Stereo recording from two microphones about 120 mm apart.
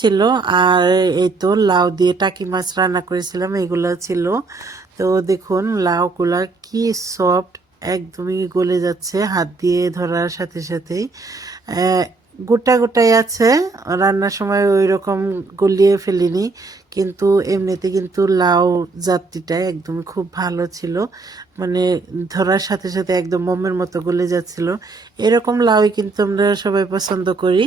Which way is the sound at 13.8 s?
30° right (ahead or behind).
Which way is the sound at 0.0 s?
35° right (ahead or behind).